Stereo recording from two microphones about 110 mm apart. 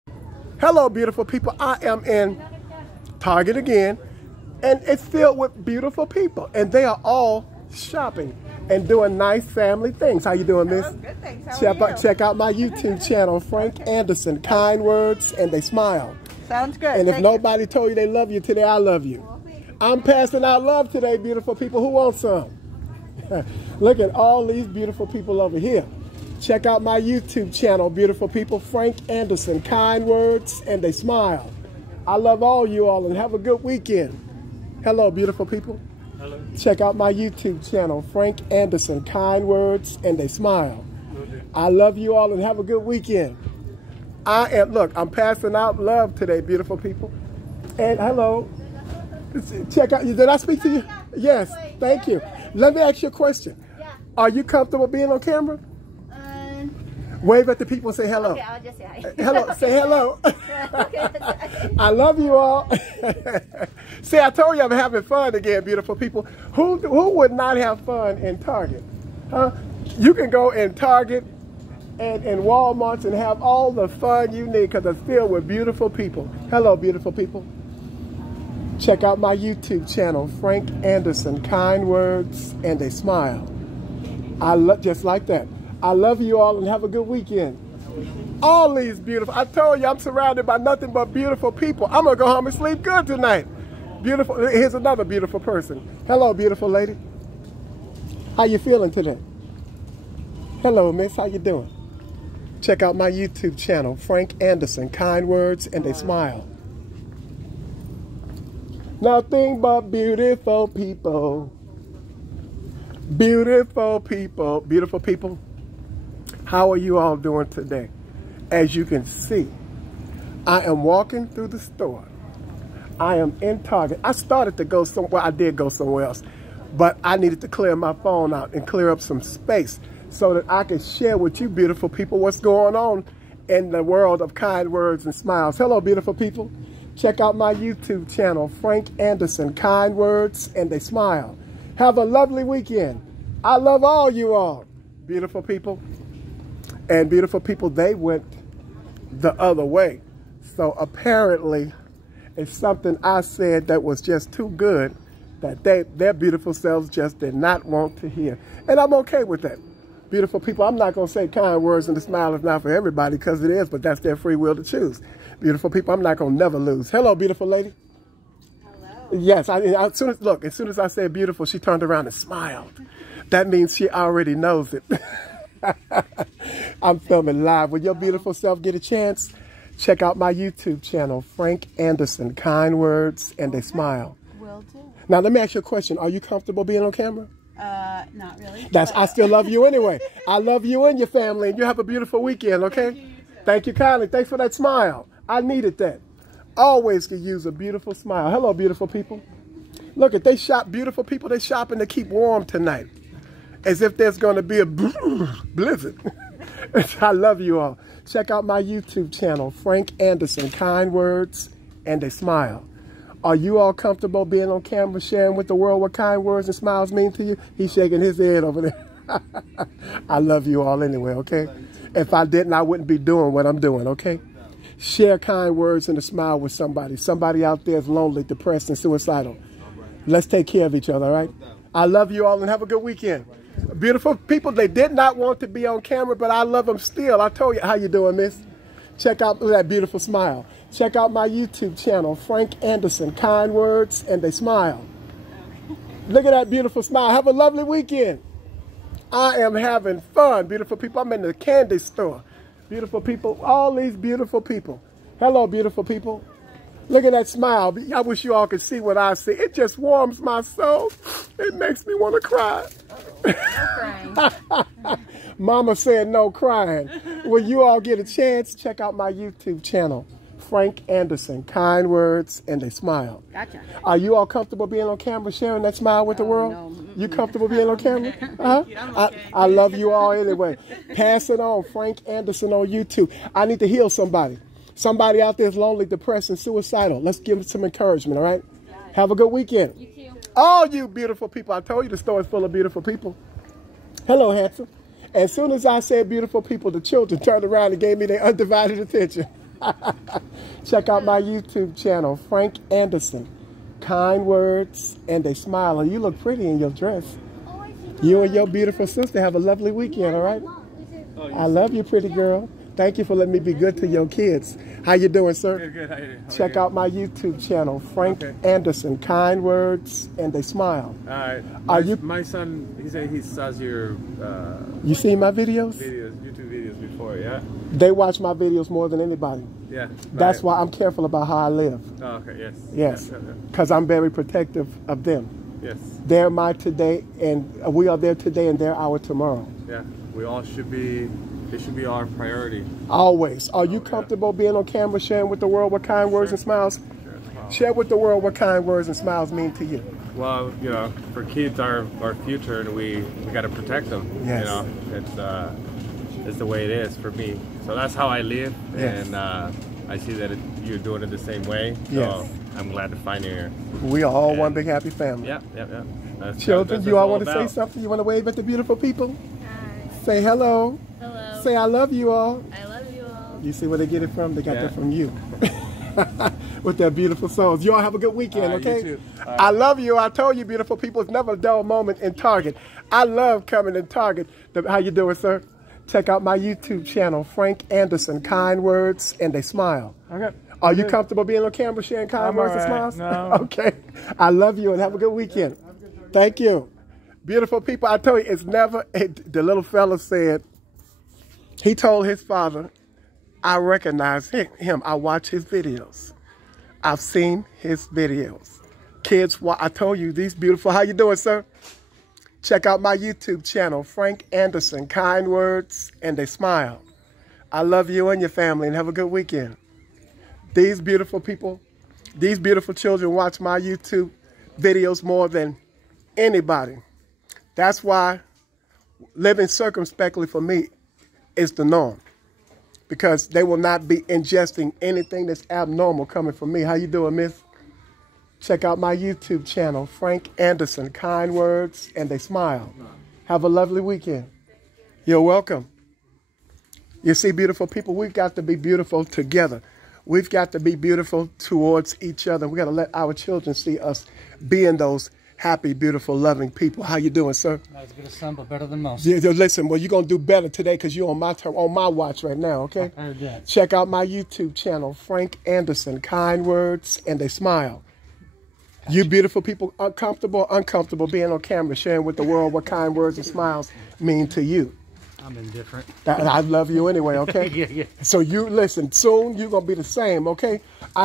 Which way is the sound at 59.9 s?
70° left (ahead or behind).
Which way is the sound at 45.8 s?
15° left (ahead or behind).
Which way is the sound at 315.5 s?
60° left (ahead or behind).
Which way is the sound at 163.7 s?
20° left (ahead or behind).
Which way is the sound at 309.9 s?
90° left.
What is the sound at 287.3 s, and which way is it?
Speech, 80° left.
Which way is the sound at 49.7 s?
35° left (ahead or behind).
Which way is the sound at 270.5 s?
25° left (ahead or behind).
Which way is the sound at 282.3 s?
85° left.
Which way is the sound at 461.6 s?
70° left (ahead or behind).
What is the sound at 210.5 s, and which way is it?
Speech, 60° left (ahead or behind).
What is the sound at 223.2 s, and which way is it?
Speech, 40° left (ahead or behind).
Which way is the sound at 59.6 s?
60° left (ahead or behind).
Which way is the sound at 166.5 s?
30° left (ahead or behind).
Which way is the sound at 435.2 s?
30° left (ahead or behind).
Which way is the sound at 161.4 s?
50° left (ahead or behind).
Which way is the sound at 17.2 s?
90° left.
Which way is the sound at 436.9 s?
20° left (ahead or behind).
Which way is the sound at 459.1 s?
70° left (ahead or behind).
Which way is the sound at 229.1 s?
60° left (ahead or behind).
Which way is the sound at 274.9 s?
40° left (ahead or behind).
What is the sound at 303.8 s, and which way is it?
Speech, 45° left (ahead or behind).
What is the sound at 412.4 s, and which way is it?
Speech, 30° left (ahead or behind).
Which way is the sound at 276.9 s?
35° left (ahead or behind).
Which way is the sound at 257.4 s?
40° left (ahead or behind).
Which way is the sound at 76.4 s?
35° left (ahead or behind).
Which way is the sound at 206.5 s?
15° left (ahead or behind).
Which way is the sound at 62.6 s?
75° left (ahead or behind).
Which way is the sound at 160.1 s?
45° left (ahead or behind).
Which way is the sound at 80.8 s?
25° left (ahead or behind).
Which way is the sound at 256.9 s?
55° left (ahead or behind).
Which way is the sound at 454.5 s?
30° left (ahead or behind).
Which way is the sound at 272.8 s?
50° left (ahead or behind).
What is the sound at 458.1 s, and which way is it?
Speech, 35° left (ahead or behind).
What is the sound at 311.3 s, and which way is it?
Speech, 90° left.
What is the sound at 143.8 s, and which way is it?
Speech, 55° left (ahead or behind).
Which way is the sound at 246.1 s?
55° left (ahead or behind).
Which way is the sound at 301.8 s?
45° left (ahead or behind).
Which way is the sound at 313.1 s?
90° left.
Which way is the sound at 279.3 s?
60° left (ahead or behind).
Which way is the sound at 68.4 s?
20° left (ahead or behind).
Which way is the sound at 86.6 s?
60° left (ahead or behind).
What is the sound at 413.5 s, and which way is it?
A man's voice, 20° left (ahead or behind).